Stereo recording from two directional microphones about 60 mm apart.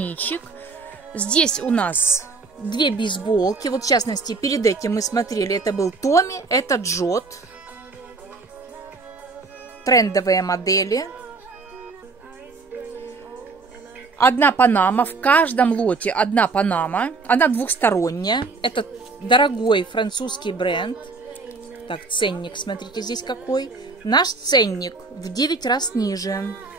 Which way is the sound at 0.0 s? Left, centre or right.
Left.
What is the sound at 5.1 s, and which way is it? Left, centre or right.
Speech, left.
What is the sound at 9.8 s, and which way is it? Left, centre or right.
Speech, left.